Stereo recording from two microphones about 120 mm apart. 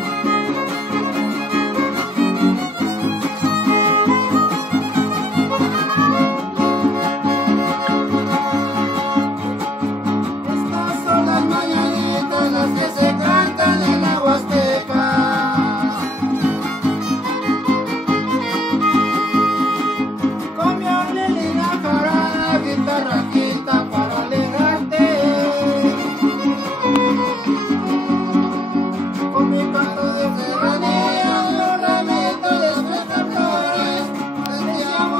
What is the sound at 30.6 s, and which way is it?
Music, 35° right (ahead or behind).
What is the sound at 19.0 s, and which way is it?
Music, centre (ahead or behind).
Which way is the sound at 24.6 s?
45° right (ahead or behind).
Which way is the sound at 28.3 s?
40° right (ahead or behind).